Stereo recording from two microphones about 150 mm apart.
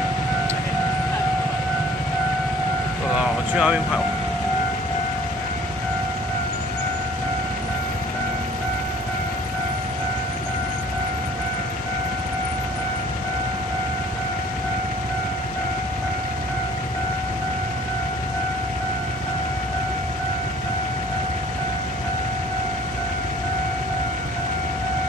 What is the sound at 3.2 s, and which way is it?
Vehicle, 5° right (ahead or behind).